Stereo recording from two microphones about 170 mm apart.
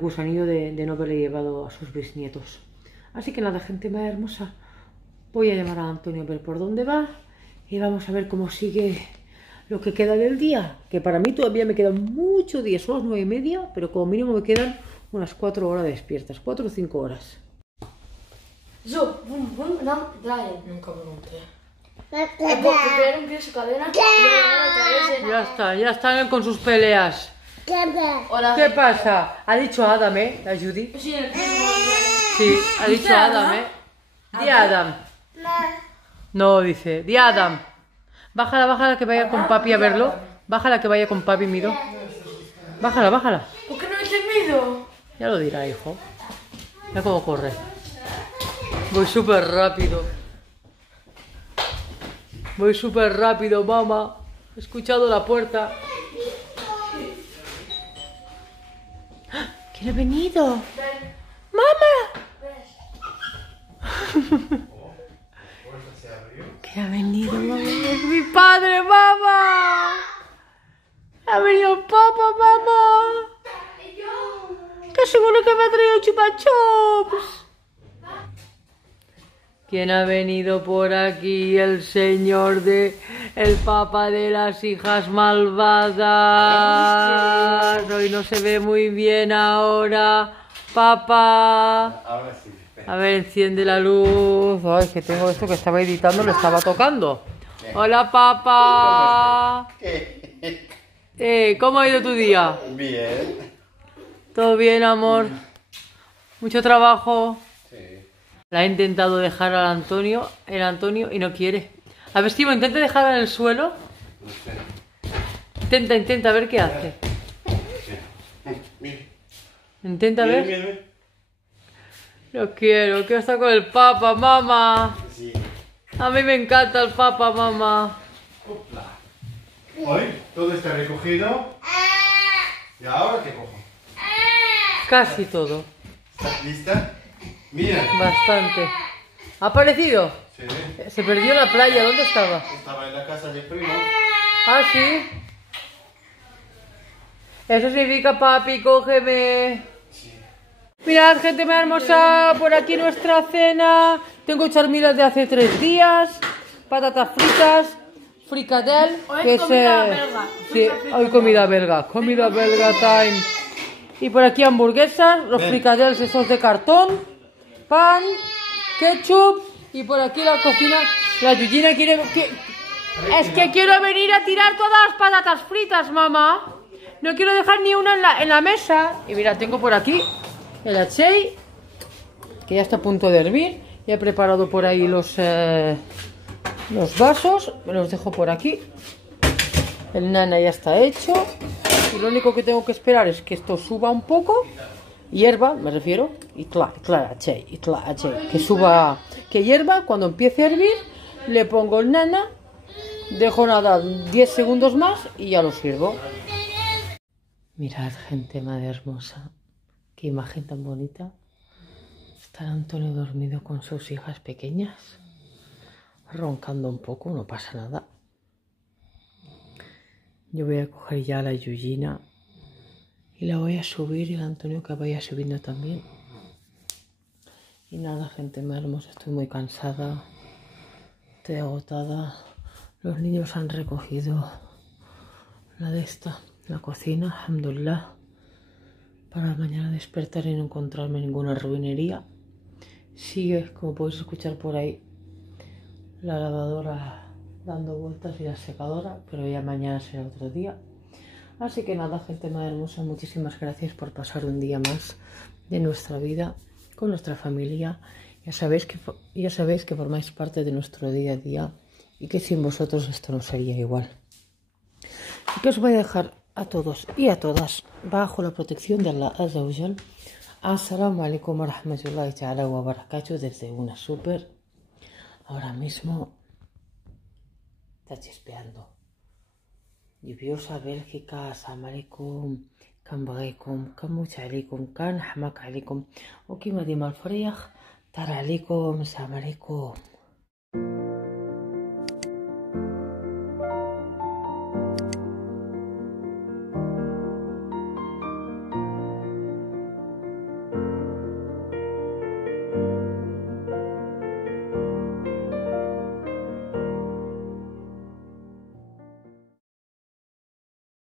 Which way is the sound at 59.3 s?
Centre (ahead or behind).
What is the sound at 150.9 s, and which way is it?
Speech, 5° left (ahead or behind).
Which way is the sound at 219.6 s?
10° left (ahead or behind).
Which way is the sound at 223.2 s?
Centre (ahead or behind).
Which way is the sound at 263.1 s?
20° left (ahead or behind).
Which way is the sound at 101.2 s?
5° left (ahead or behind).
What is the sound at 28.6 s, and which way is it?
A woman's voice, 10° right (ahead or behind).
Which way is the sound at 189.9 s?
15° left (ahead or behind).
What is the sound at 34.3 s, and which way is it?
A woman's voice, 15° right (ahead or behind).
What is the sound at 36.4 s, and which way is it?
A woman's voice, 5° right (ahead or behind).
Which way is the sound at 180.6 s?
25° left (ahead or behind).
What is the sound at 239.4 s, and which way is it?
Speech, 5° right (ahead or behind).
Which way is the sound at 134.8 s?
10° left (ahead or behind).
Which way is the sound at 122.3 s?
Centre (ahead or behind).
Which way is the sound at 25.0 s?
5° right (ahead or behind).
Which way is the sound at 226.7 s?
20° right (ahead or behind).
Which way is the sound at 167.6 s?
15° left (ahead or behind).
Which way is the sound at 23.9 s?
35° right (ahead or behind).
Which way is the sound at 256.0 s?
Centre (ahead or behind).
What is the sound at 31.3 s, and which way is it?
Baby cry, 60° right (ahead or behind).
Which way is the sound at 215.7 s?
10° left (ahead or behind).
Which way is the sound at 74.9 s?
Centre (ahead or behind).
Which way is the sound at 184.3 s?
10° left (ahead or behind).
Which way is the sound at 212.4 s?
5° left (ahead or behind).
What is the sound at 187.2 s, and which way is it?
A woman's voice, centre (ahead or behind).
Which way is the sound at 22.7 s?
40° right (ahead or behind).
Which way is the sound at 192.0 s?
15° left (ahead or behind).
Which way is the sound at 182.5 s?
25° left (ahead or behind).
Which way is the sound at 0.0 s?
10° right (ahead or behind).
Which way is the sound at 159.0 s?
10° left (ahead or behind).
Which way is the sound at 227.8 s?
30° left (ahead or behind).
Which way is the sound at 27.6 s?
25° right (ahead or behind).